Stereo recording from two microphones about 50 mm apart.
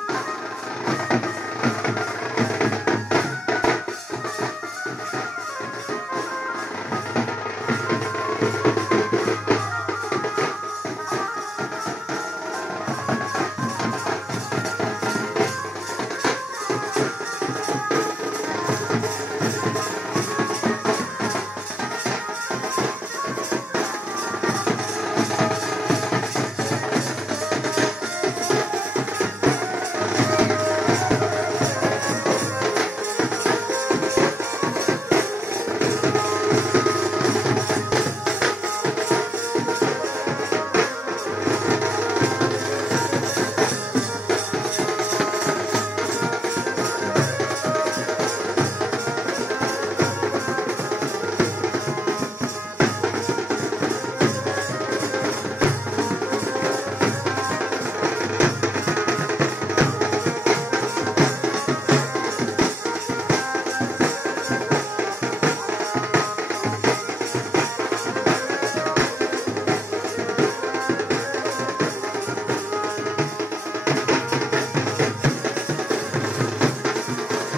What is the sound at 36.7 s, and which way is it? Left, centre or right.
Music, right.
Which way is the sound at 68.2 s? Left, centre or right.
Right.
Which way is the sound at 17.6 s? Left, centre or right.
Right.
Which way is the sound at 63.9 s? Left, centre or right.
Right.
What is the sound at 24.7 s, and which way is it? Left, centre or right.
Music, centre.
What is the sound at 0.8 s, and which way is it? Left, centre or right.
Music, centre.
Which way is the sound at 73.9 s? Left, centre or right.
Right.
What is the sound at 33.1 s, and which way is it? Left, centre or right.
Music, right.